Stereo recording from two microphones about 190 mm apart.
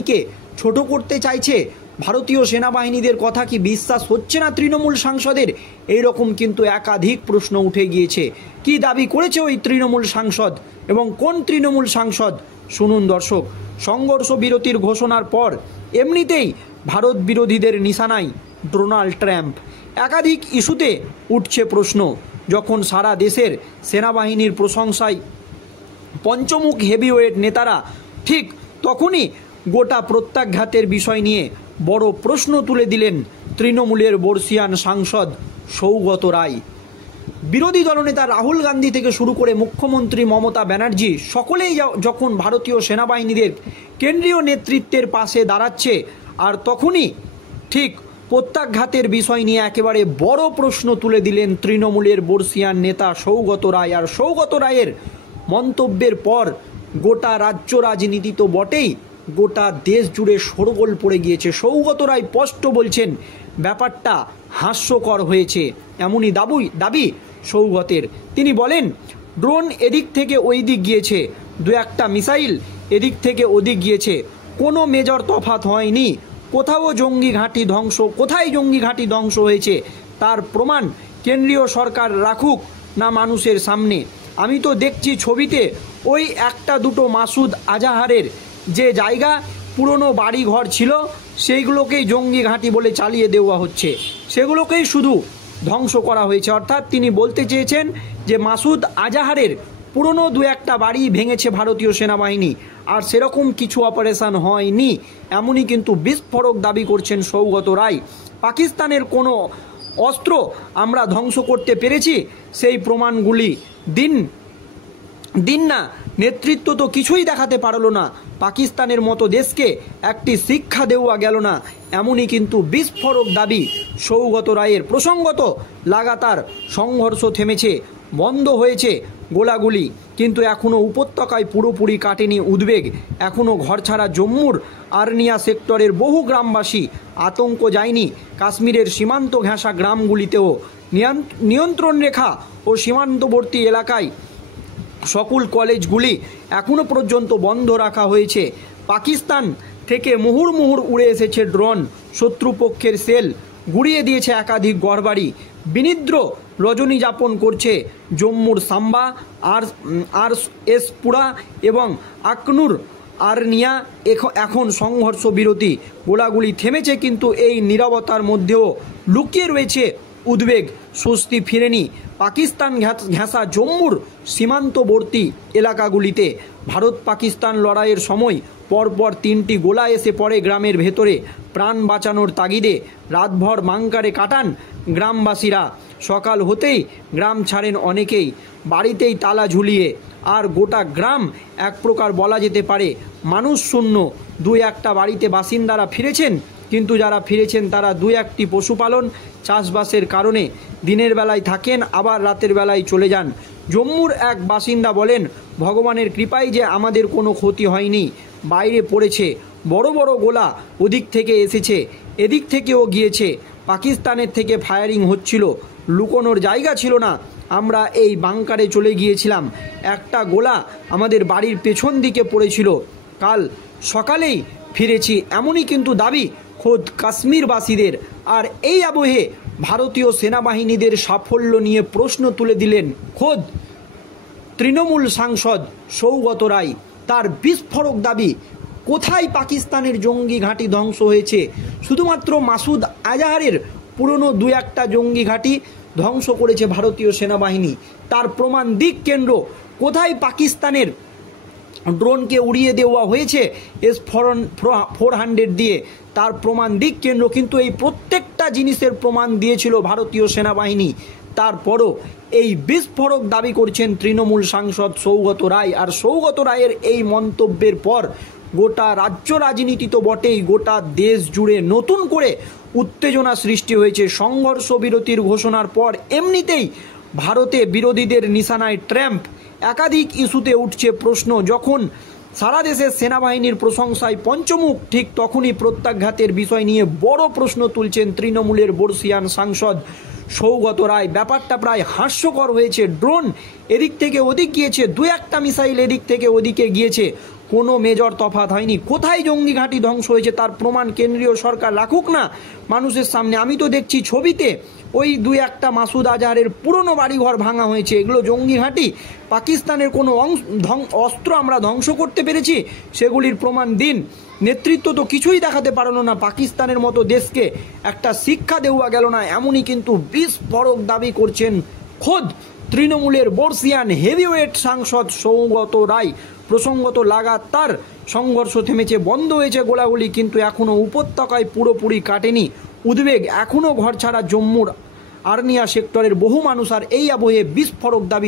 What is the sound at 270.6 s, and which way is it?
A man's voice, 50° left (ahead or behind).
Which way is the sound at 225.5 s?
55° left (ahead or behind).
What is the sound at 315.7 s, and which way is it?
Speech, 55° left (ahead or behind).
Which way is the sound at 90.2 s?
60° left (ahead or behind).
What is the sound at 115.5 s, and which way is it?
A man's voice, 60° left (ahead or behind).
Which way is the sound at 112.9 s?
55° left (ahead or behind).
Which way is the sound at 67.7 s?
55° left (ahead or behind).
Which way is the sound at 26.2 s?
55° left (ahead or behind).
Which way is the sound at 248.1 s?
50° left (ahead or behind).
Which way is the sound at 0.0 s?
50° left (ahead or behind).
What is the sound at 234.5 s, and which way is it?
Speech, 50° left (ahead or behind).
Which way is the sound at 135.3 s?
55° left (ahead or behind).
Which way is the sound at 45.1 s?
55° left (ahead or behind).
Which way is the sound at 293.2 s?
55° left (ahead or behind).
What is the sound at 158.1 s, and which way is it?
A man's voice, 60° left (ahead or behind).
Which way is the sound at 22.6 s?
55° left (ahead or behind).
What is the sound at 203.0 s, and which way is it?
A man's voice, 60° left (ahead or behind).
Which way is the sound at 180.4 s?
60° left (ahead or behind).